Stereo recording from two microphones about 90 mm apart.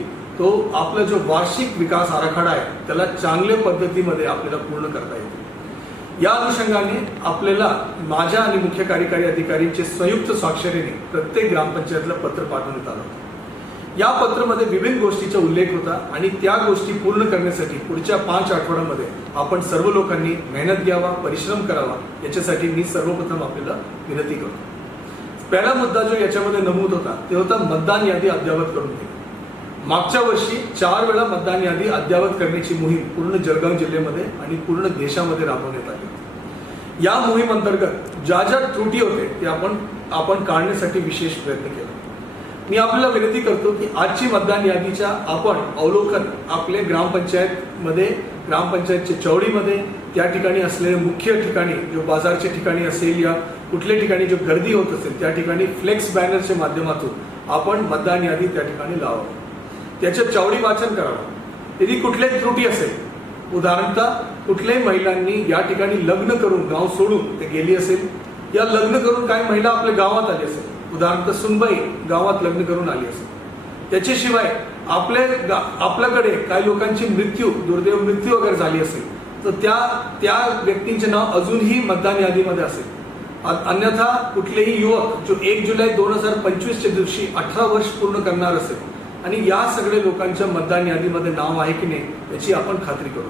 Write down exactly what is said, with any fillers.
तो आपला जो वार्षिक विकास आराखडा आहे त्याला चांगल्या पद्धतीमध्ये आपल्याला पूर्ण करता येईल। या अनुषंगाने आपल्याला माझ्या आणि मुख्य कार्यकारी अधिकाऱ्यांचे संयुक्त स्वाक्षरीने प्रत्येक ग्रामपंचायतला पत्र पाठवण्यात आलं होतं। या पत्रामध्ये विविध गोष्टीचा उल्लेख होता आणि त्या गोष्टी पूर्ण करण्यासाठी पुढच्या पाच आठवड्यामध्ये आपण सर्व लोकांनी मेहनत घ्यावा, परिश्रम करावा, याच्यासाठी मी सर्वप्रथम आपल्याला विनंती करतो। पहिला मुद्दा जो याच्यामध्ये नमूद होता ते होता मतदान यादी अद्ययावत करून घेणे। मागच्या वर्षी चार वेळा मतदान यादी अद्ययावत करण्याची मोहीम पूर्ण जळगाव जिल्ह्यामध्ये आणि पूर्ण देशामध्ये राबवण्यात आली। या मोहीम अंतर्गत ज्या ज्या त्रुटी होते ते आपण आपण काढण्यासाठी विशेष प्रयत्न केला। मी आपल्याला विनंती करतो की आजची मतदान यादीच्या आपण अवलोकन आपले ग्रामपंचायत मध्ये ग्रामपंचायतच्या चौडीमध्ये त्या ठिकाणी असलेले मुख्य ठिकाणी जो बाजारच्या ठिकाणी असेल या कुठल्या ठिकाणी जो गर्दी होत असेल त्या ठिकाणी फ्लेक्स बॅनरच्या माध्यमातून आपण मतदान यादी त्या ठिकाणी लावावी, त्याचे चौडी वाचन करावं। यदि कुठल्याही त्रुटी असेल, उदाहरणतः कुठल्याही महिलांनी या ठिकाणी लग्न करून गाव सोडून ते गेली असेल या लग्न करून काही महिला आपल्या गावात आली असेल, उदाहरणतः सुनबाई गावात लग्न करून आली असेल, त्याच्याशिवाय आपल्या आपल्याकडे काही लोकांची मृत्यू दुर्दैव मृत्यू वगैरे झाली असेल तर त्या त्या व्यक्तींचे नाव अजूनही मतदान यादीमध्ये असेल। अन्यथा कुठलेही युवक जो एक जुलै दोन हजार पंचवीसच्या दिवशी अठरा वर्ष पूर्ण करणार असेल आणि या सगळ्या लोकांच्या मतदान यादीमध्ये नाव आहे की नाही याची आपण खात्री करू।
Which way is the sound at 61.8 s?
15° right (ahead or behind).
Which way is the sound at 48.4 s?
15° right (ahead or behind).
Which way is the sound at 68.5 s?
15° right (ahead or behind).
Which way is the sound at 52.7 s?
15° right (ahead or behind).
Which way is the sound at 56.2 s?
15° right (ahead or behind).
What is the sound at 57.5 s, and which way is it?
Speech, 15° right (ahead or behind).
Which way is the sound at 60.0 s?
20° right (ahead or behind).